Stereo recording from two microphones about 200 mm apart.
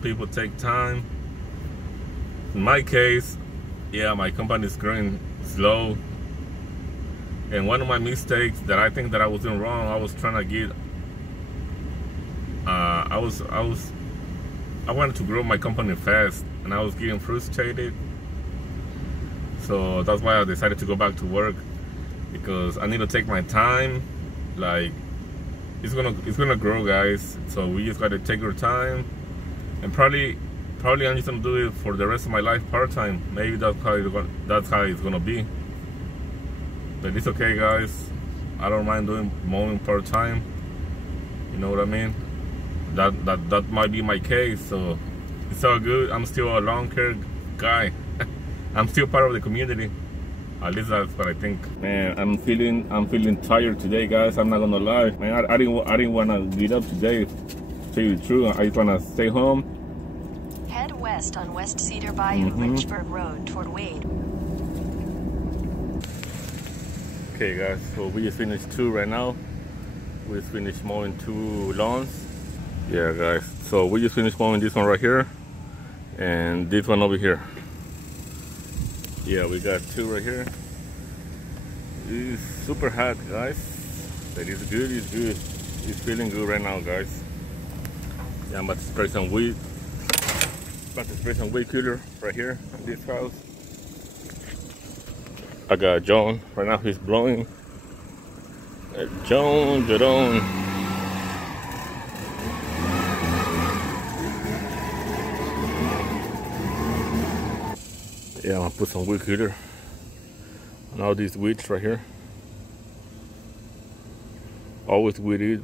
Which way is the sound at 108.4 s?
15° right (ahead or behind).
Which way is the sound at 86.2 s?
10° left (ahead or behind).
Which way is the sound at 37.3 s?
Centre (ahead or behind).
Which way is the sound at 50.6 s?
Centre (ahead or behind).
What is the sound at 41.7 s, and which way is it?
Speech, centre (ahead or behind).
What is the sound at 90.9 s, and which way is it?
Speech, 20° left (ahead or behind).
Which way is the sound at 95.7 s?
Centre (ahead or behind).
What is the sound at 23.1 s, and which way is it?
Speech, centre (ahead or behind).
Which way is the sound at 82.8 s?
10° left (ahead or behind).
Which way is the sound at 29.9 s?
Centre (ahead or behind).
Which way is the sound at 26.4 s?
Centre (ahead or behind).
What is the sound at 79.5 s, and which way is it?
Speech, 25° left (ahead or behind).